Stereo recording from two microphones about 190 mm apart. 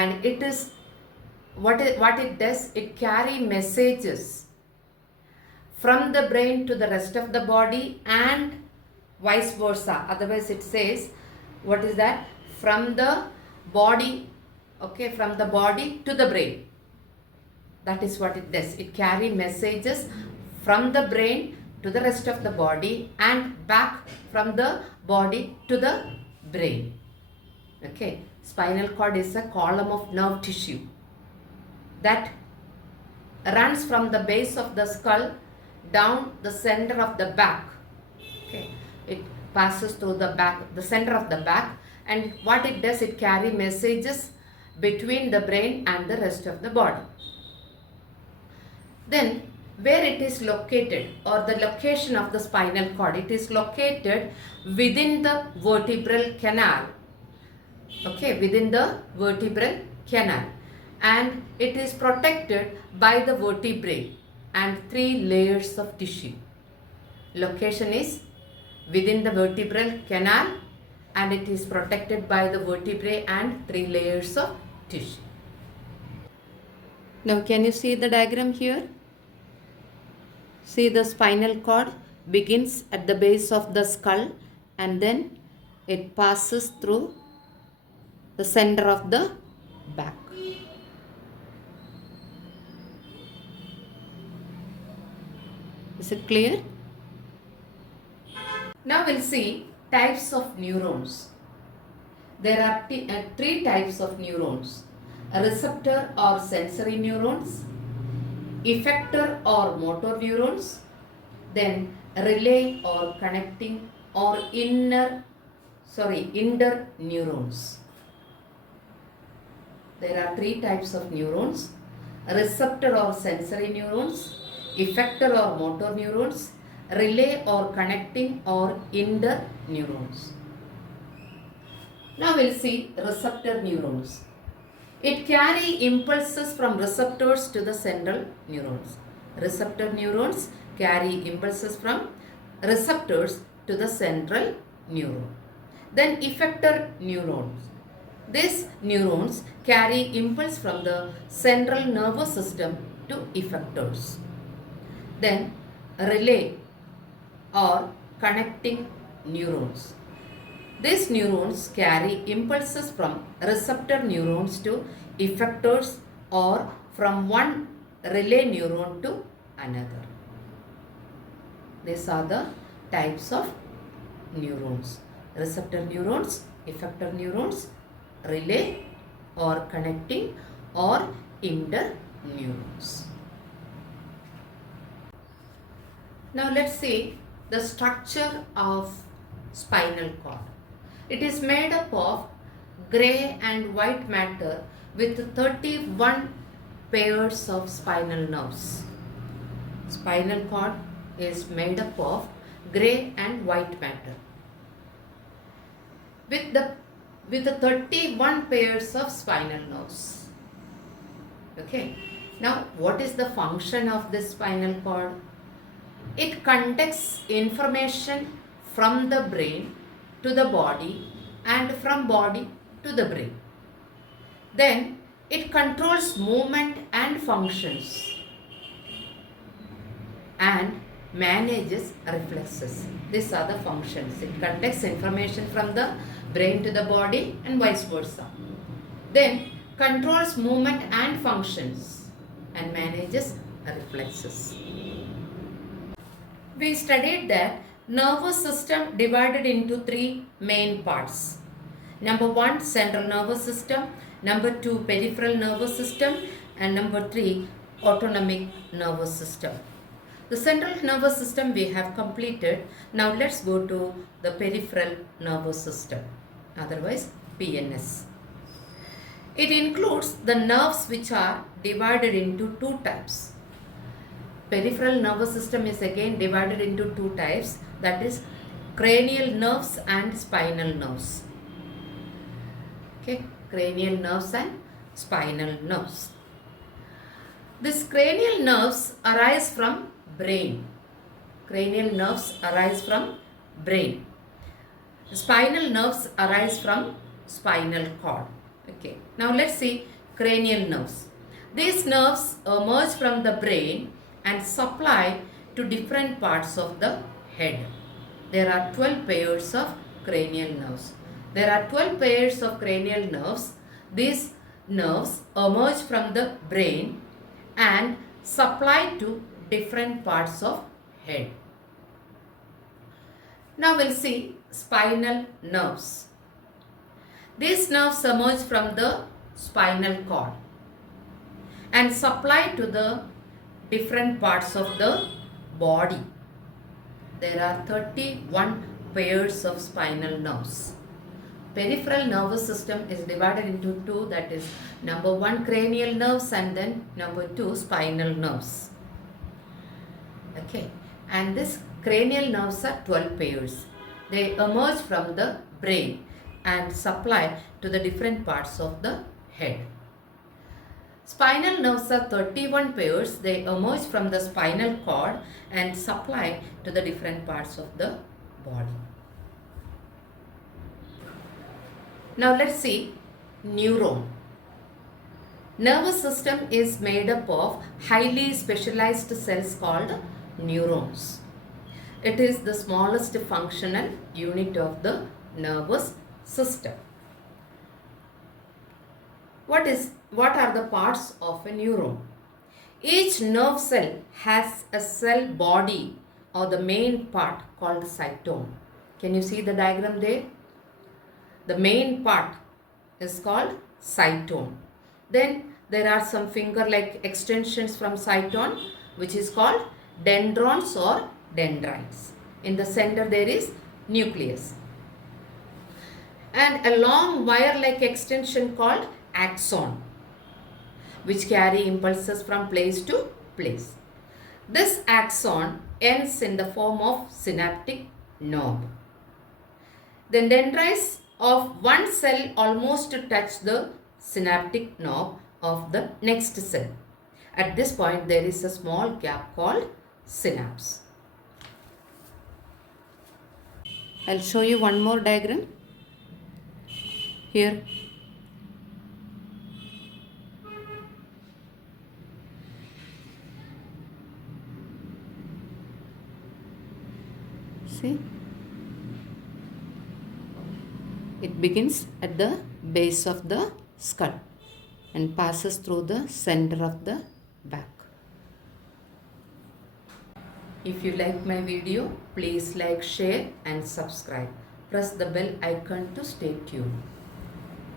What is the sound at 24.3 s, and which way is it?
A woman's voice, 65° left (ahead or behind).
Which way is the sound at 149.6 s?
65° left (ahead or behind).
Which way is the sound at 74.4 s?
70° left (ahead or behind).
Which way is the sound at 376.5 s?
65° left (ahead or behind).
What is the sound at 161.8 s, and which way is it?
A woman's voice, 65° left (ahead or behind).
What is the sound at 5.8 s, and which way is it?
A woman's voice, 65° left (ahead or behind).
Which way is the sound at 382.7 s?
65° left (ahead or behind).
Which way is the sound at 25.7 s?
65° left (ahead or behind).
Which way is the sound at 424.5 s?
65° left (ahead or behind).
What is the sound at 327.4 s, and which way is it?
A woman's voice, 65° left (ahead or behind).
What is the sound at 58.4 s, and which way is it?
Speech, 65° left (ahead or behind).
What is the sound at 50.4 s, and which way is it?
Speech, 65° left (ahead or behind).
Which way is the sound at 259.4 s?
70° left (ahead or behind).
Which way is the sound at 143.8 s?
70° left (ahead or behind).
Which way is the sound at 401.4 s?
65° left (ahead or behind).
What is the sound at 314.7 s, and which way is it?
A woman's voice, 65° left (ahead or behind).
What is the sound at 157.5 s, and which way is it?
A woman's voice, 65° left (ahead or behind).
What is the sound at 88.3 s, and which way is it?
A woman's voice, 35° left (ahead or behind).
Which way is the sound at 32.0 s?
65° left (ahead or behind).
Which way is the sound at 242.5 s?
65° left (ahead or behind).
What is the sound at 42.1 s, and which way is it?
A woman's voice, 60° left (ahead or behind).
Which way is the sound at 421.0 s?
65° left (ahead or behind).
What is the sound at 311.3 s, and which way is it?
A woman's voice, 65° left (ahead or behind).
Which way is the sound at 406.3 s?
65° left (ahead or behind).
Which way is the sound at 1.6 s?
65° left (ahead or behind).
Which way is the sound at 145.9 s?
65° left (ahead or behind).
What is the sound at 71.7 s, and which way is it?
A woman's voice, 65° left (ahead or behind).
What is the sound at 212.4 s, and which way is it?
Speech, 65° left (ahead or behind).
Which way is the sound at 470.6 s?
65° left (ahead or behind).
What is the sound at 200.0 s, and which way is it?
A woman's voice, 65° left (ahead or behind).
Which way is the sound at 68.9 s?
65° left (ahead or behind).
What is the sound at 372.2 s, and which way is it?
A woman's voice, 65° left (ahead or behind).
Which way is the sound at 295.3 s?
70° left (ahead or behind).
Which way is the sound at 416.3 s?
65° left (ahead or behind).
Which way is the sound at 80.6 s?
35° left (ahead or behind).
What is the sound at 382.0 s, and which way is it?
A woman's voice, 65° left (ahead or behind).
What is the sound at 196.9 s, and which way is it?
Speech, 65° left (ahead or behind).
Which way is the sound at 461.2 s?
40° left (ahead or behind).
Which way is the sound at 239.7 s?
65° left (ahead or behind).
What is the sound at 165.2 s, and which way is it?
A woman's voice, 65° left (ahead or behind).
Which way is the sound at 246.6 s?
70° left (ahead or behind).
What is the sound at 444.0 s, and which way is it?
A woman's voice, 40° left (ahead or behind).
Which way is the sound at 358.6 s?
70° left (ahead or behind).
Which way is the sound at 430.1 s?
65° left (ahead or behind).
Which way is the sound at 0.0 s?
65° left (ahead or behind).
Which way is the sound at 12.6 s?
60° left (ahead or behind).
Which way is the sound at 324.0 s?
65° left (ahead or behind).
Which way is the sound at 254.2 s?
70° left (ahead or behind).